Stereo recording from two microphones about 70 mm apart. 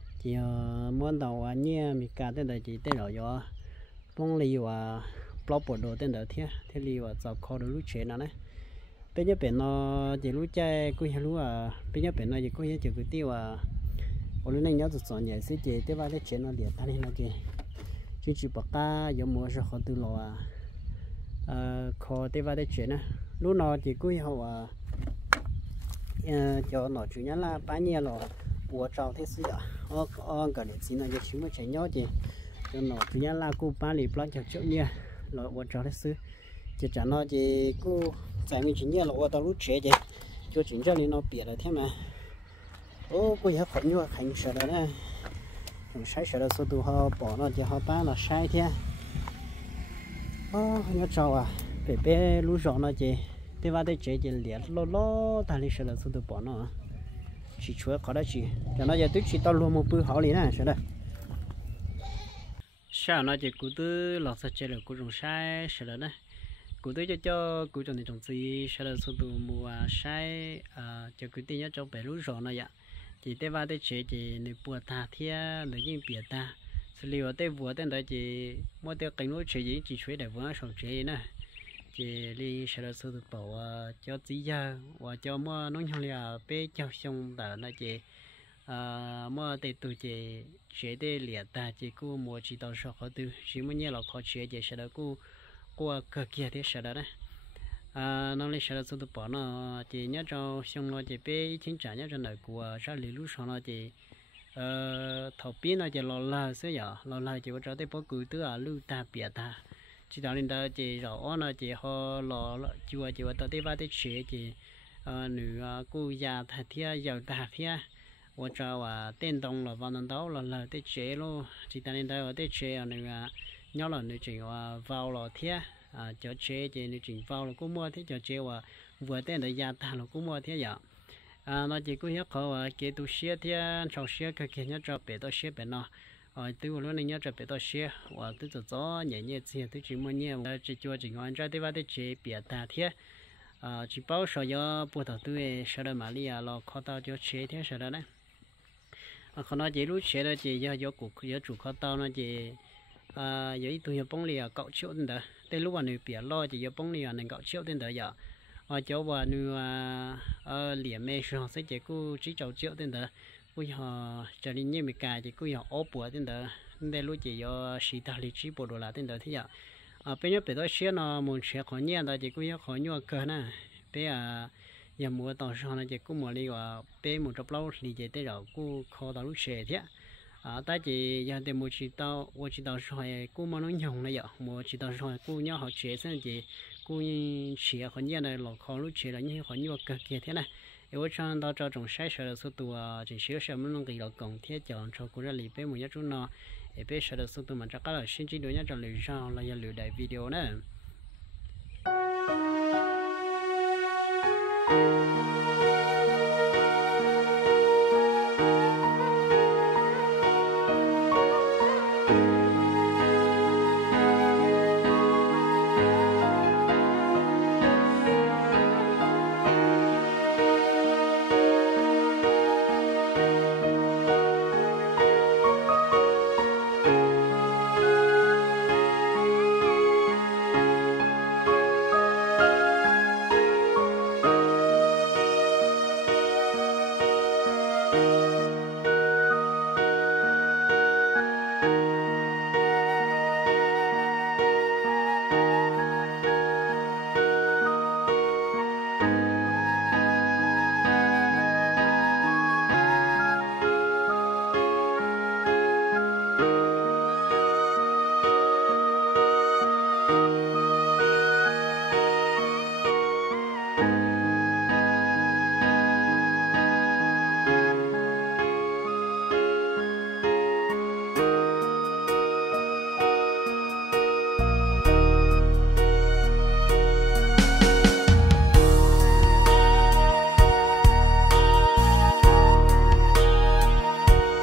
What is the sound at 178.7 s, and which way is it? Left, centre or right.
Speech, left.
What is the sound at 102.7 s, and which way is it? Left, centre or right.
Speech, right.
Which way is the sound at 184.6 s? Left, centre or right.
Right.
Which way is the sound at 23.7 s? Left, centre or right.
Left.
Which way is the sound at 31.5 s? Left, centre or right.
Left.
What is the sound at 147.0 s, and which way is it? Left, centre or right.
Speech, right.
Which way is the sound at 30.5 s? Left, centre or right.
Left.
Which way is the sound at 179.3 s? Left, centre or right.
Right.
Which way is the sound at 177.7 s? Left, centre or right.
Right.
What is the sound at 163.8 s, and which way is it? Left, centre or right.
Speech, left.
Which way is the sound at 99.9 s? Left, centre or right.
Right.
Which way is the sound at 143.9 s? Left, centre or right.
Right.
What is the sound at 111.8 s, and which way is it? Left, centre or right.
Speech, left.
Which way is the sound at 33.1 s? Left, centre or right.
Left.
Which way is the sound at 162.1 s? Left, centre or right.
Right.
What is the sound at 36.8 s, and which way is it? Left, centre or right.
Speech, left.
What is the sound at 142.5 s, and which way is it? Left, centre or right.
Speech, right.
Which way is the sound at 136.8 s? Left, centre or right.
Right.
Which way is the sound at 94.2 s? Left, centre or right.
Right.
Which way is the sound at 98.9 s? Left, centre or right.
Left.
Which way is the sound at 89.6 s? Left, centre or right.
Right.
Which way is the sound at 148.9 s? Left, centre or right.
Right.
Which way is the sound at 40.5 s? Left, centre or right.
Left.